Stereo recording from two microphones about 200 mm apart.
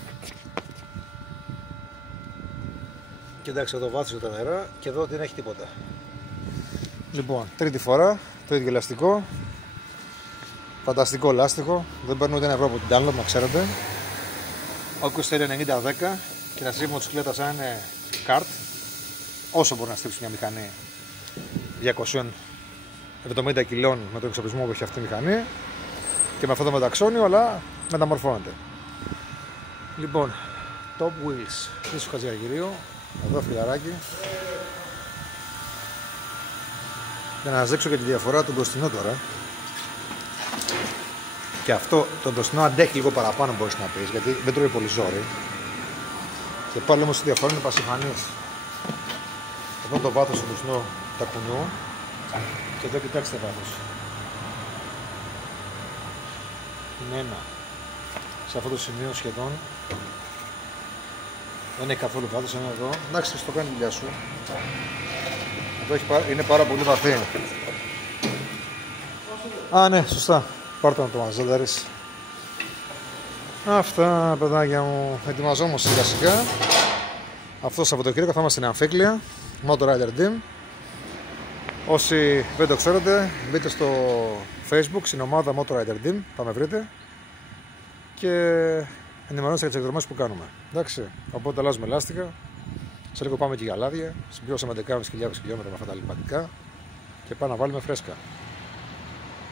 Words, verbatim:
Κοιτάξτε το βάθος του τα νερά και εδώ δεν έχει τίποτα. Λοιπόν, τρίτη φορά το ίδιο ελαστικό. Φανταστικό λάστιχο. Δεν παίρνω ούτε ένα ευρώ από την Dunlop, να ξέρετε. Όποιος θέλει ενενήντα δέκα και να στρίβει μοτοσυκλέτα σαν είναι kart, όσο μπορεί να στρίψει μια μηχανή διακόσια εβδομήντα κιλών με τον εξοπλισμό που έχει αυτή η μηχανή και με αυτό το μεταξώνιο, αλλά μεταμορφώνεται. Λοιπόν, top wheels, πίσω Χατζιαργυρίου, εδώ φιλαράκι. Για να σας δείξω και τη διαφορά του μπροστινό τώρα. Και αυτό το μπροστινό αντέχει λίγο παραπάνω, μπορείς να πεις, γιατί δεν τρώει πολύ ζόρι. Και πάλι όμως η διαφορά είναι πασιφανής. Εδώ το βάθος του μπροστινό τα κουνώ και εδώ κοιτάξτε το βάθος. Είναι ένα. Σε αυτό το σημείο σχεδόν δεν έχει καθόλου βάθος, είναι εδώ. Εντάξει, το κάνει τη δουλειά σου. Εδώ έχει, είναι πάρα πολύ βαθύ. Α, ναι, σωστά. Πάρτε να το μαζέλαρεις. Αυτά, παιδάκια μου. Ετοιμαζόμαστε σιγά σιγά. Αυτό το Σαββατοκύριακο θα είμαστε στην Αμφίκλεια Motor Rider Team. Όσοι δεν το ξέρετε, μπείτε στο Facebook στην ομάδα Motor Rider Team, θα με βρείτε και ενημερώνεστε για τις εκδρομές που κάνουμε. Εντάξει, οπότε αλλάζουμε λάστιχα. Σε λίγο πάμε και για λάδια. Συμπληρώσαμε δεκάμισι χιλιάδες χιλιόμετρα με αυτά τα λιπαντικά και πάμε να βάλουμε φρέσκα.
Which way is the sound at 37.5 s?
15° left (ahead or behind).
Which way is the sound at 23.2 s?
5° left (ahead or behind).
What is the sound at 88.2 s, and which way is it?
Speech, 10° left (ahead or behind).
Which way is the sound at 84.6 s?
10° left (ahead or behind).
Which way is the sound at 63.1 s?
Centre (ahead or behind).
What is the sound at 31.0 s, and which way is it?
Speech, centre (ahead or behind).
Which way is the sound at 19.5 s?
10° left (ahead or behind).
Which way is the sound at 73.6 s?
5° right (ahead or behind).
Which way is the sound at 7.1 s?
25° left (ahead or behind).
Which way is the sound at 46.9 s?
20° left (ahead or behind).